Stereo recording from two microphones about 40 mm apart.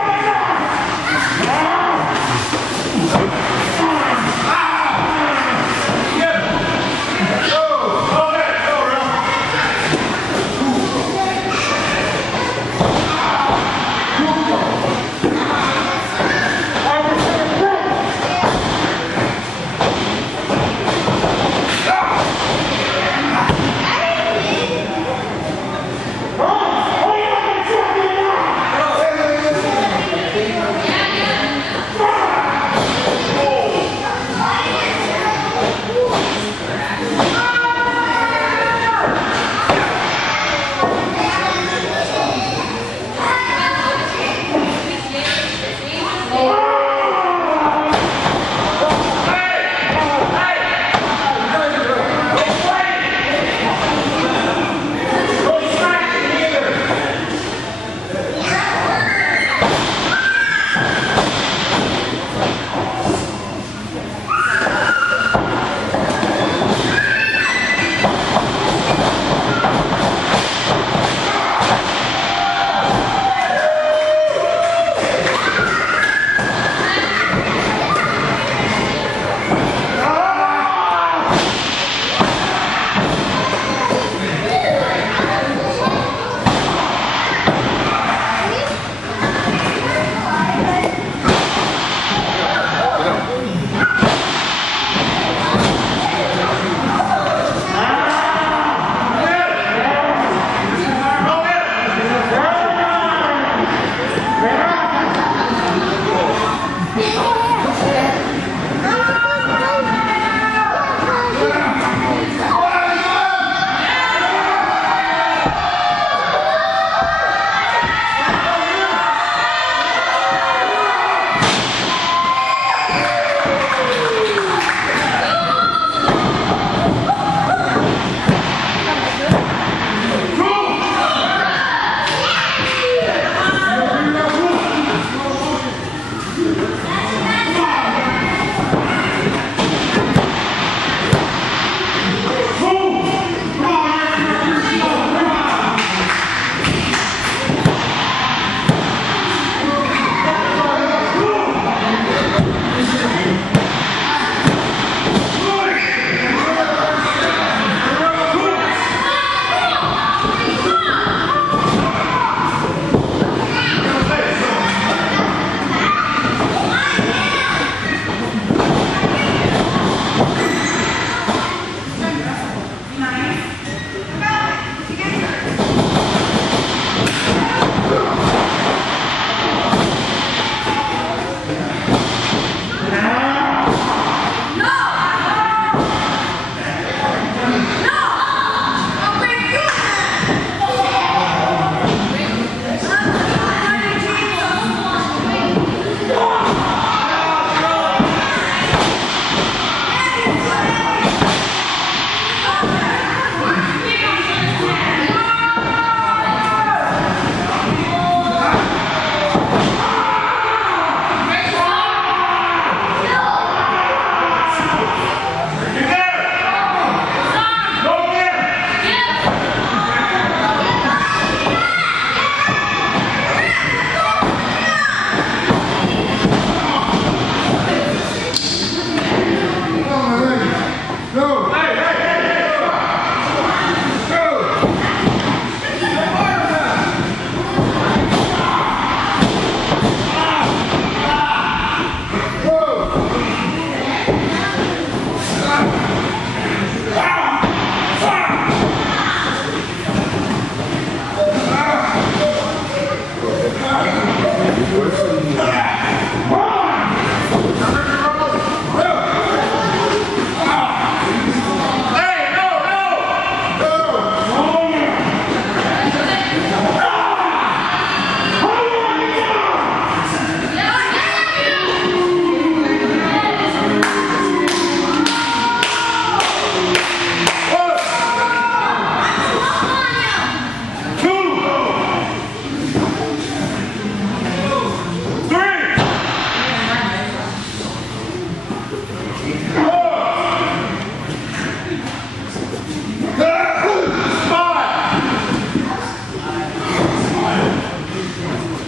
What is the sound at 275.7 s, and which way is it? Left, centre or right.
Music, centre.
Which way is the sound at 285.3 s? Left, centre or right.
Centre.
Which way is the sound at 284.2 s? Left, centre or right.
Centre.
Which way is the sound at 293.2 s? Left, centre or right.
Centre.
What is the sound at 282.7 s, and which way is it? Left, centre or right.
Music, centre.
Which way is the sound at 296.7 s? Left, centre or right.
Centre.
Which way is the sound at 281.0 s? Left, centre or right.
Right.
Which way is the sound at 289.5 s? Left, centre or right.
Centre.